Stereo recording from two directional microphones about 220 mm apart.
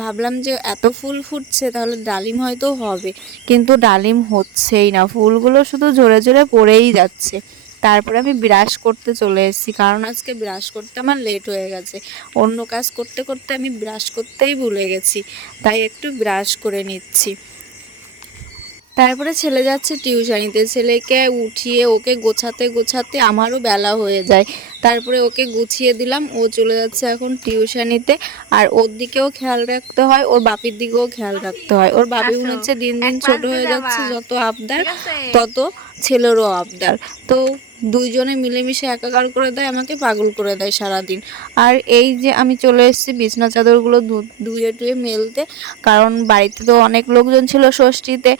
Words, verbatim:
ভাবলাম যে এত ফুল ফুটছে তাহলে ডালিম হয়তো হবে, কিন্তু ডালিম হচ্ছেই না, ফুলগুলো শুধু ঝরে ঝরে পড়েই যাচ্ছে। তারপরে আমি ব্রাশ করতে চলে এসেছি, কারণ আজকে ব্রাশ করতে আমার লেট হয়ে গেছে। অন্য কাজ করতে করতে আমি ব্রাশ করতেই ভুলে গেছি, তাই একটু ব্রাশ করে নিচ্ছি। তারপরে ছেলে যাচ্ছে টিউশনিতে, ছেলেকে উঠিয়ে ওকে গোছাতে গোছাতে আমারও বেলা হয়ে যায়। তারপরে ওকে গুছিয়ে দিলাম, ও চলে যাচ্ছে এখন টিউশনিতে। আর ওর দিকেও খেয়াল রাখতে হয়, ওর বাপির দিকেও খেয়াল রাখতে হয়। ওর বাপি মনে হচ্ছে দিন দিন ছোট হয়ে যাচ্ছে, যত আবদার তত ছেলেরও আবদার। তো দুইজনে মিলেমিশে একাকার করে দেয়, আমাকে পাগল করে দেয় সারাদিন। আর এই যে আমি চলে এসেছি বিছনা চাদরগুলো ধুয়ে টুয়ে মেলতে, কারণ বাড়িতে তো অনেক লোকজন ছিল ষষ্ঠীতে,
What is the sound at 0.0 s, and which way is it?
Speech, centre (ahead or behind).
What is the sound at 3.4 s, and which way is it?
Speech, 50° right (ahead or behind).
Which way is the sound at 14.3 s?
50° right (ahead or behind).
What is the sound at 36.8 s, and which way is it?
Speech, 50° right (ahead or behind).